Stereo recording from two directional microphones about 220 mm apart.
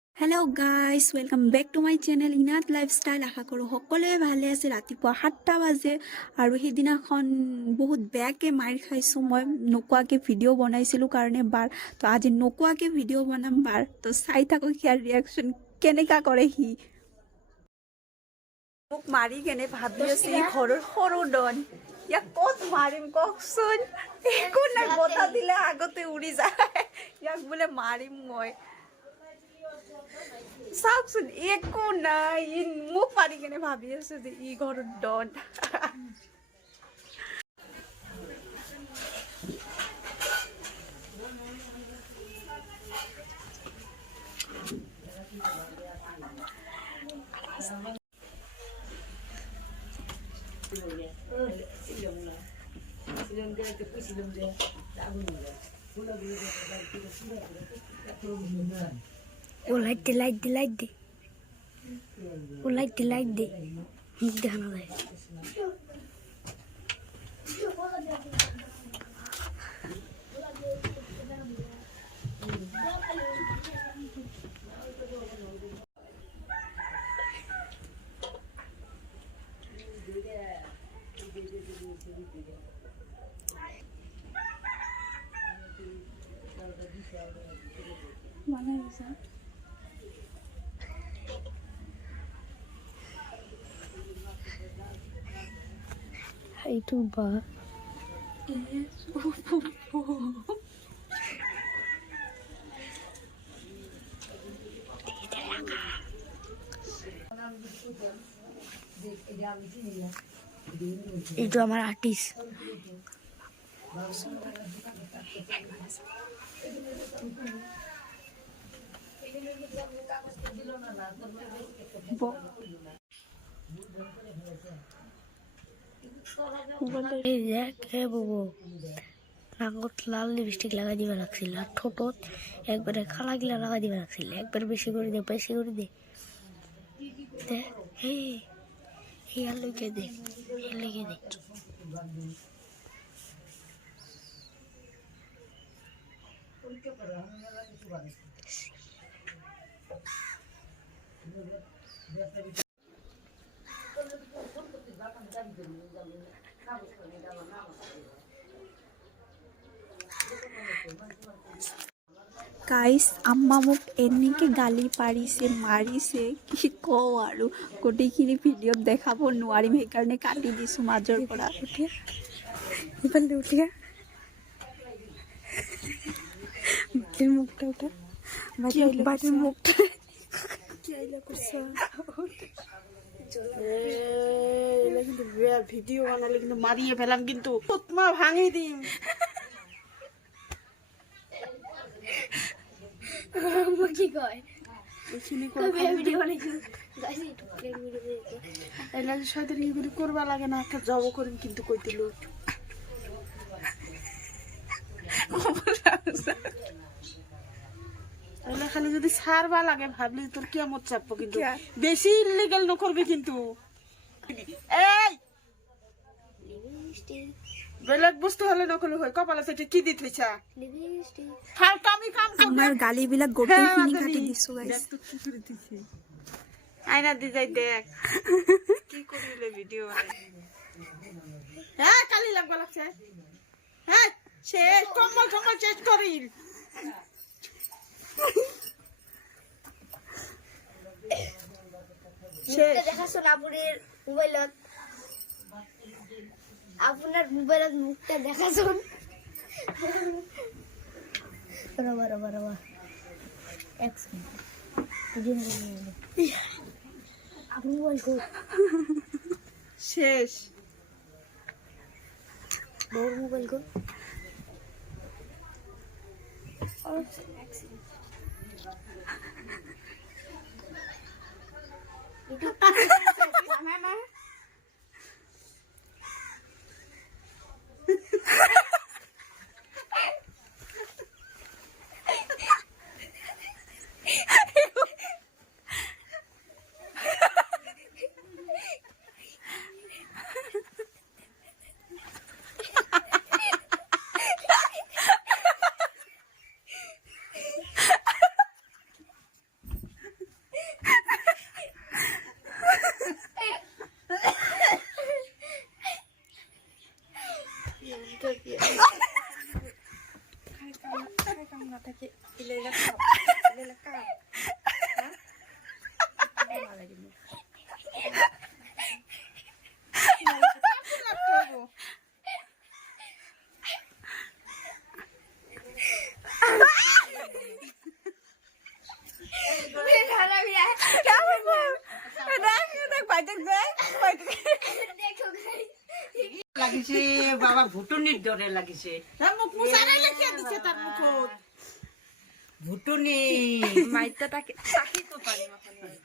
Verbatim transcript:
Hello guys welcome back to my channel इनात lifestyle आशा करूँ सकलोৱে ভালে আছে। ৰাতিপুৱা সাতটা বাজে আৰু সেইদিনাখন বহুত বেয়াকে মাৰ খাইছো। মই নোকোৱাকে ভিডিঅ' বনাইছিলো কাৰণে বাৰ তো আজি নোকোৱাকে ভিডিঅ' বনাম বাৰ তো চাই থাকো ইয়াৰ ৰিয়াকচন কেনেকা কৰে সি মোক মাৰি কেনে ভাবি আছে ঘৰৰ সৰু ডন ইয়াক ক'ত মাৰিম কওকচোন। একো নাই বতা দিলে আগতে উৰি যায় ইয়াক বোলে মাৰিম মই। চাওকচোন একো নাই ই মোক পাৰি কেনে ভাবি আছে যে ই ঘৰৰ ডন। Oh, light the light the light the oh light the light the देखना है mana bisa hai tu ba itu আমার artis নাকত লাল লিপস্টিক লাগাই দিবা লাগছিল আর ঠোঁটত একবারে কালা গিলা লাগাই দিবা লাগছিল। একবার বেশি করে দে বেশি করে দে দেখ লেগে দে লেগে দে গাইস আম্মা মোক এনেকে গালি পাৰিছে মাৰিছে কি কওঁ আৰু গোটেইখিনি ভিডিঅ'ত দেখাব নোৱাৰিম সেইকাৰণে কাটি দিছোঁ মাজৰ পৰা। উঠিয়া ইফালে উঠিয়া মুখটা ওটা বাড়ির মুখটা ভিডিও বানালে কিন্তু মারিয়ে ফেলাম, কিন্তু মা ভাঙি দিম। কি কয় করবা লাগে না, একটা জব করিম কিন্তু কই দিল খালি যদি ছাড়বা লাগে ভাবলি তোর কেমন চাপবো, কিন্তু বেশি ইলিগাল ন করবি কিন্তু। এই বেলেগ বস্তু হলে নকলে হয়, কপালে সেটা কি দি থইছা ফালতামি কাম কর। আমার গালি বিলাক গোটেই ফিনি কাটি দিছো গাইস, দেখ তো কি করে দিছি। আয়না দি যাই দেখ কি করিলে ভিডিও বানাই। হ্যাঁ কালি লাগবা লাগছে। হ্যাঁ সে কম্বল কম্বল চেঞ্জ করিল। সে দেখাছো আপুরের মোবাইলত, আপনার মোবাইলত মুখটা দেখাছুন। রবা রবা রবা এক সেকেন্ড আপনি মোবাইল কো শেষ। বড় মোবাইল কো লাগিছে বাবা ভুটুনির ডরে লাগিছে। মুখ মুছারে লিখিয়া দিছে তার মুখত ভুটুনি মাইটা তাকে তাকি তো পারি মাথা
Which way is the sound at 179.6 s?
20° left (ahead or behind).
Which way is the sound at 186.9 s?
5° left (ahead or behind).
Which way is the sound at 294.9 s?
10° right (ahead or behind).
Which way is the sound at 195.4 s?
5° left (ahead or behind).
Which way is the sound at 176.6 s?
Centre (ahead or behind).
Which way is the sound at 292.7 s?
Centre (ahead or behind).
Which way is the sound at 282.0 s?
50° left (ahead or behind).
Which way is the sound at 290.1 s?
5° left (ahead or behind).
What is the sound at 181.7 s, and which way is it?
A woman's voice, centre (ahead or behind).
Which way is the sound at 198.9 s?
15° left (ahead or behind).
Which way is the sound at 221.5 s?
5° left (ahead or behind).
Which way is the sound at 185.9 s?
45° left (ahead or behind).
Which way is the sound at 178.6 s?
35° left (ahead or behind).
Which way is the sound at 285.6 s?
Centre (ahead or behind).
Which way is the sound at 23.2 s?
Centre (ahead or behind).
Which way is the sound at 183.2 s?
40° left (ahead or behind).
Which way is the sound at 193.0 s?
15° left (ahead or behind).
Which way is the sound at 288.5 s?
40° left (ahead or behind).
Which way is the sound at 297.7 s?
Centre (ahead or behind).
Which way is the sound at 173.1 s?
15° left (ahead or behind).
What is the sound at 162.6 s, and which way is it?
A woman's voice, 40° right (ahead or behind).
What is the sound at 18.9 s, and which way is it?
A woman's voice, 5° left (ahead or behind).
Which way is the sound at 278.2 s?
10° left (ahead or behind).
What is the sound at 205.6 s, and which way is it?
A woman's voice, 5° left (ahead or behind).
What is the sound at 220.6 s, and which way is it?
Speech, 30° left (ahead or behind).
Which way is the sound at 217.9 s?
10° left (ahead or behind).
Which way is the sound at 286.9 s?
5° left (ahead or behind).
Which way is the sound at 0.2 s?
45° right (ahead or behind).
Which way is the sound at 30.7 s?
Centre (ahead or behind).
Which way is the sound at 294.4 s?
10° right (ahead or behind).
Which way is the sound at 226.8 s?
10° left (ahead or behind).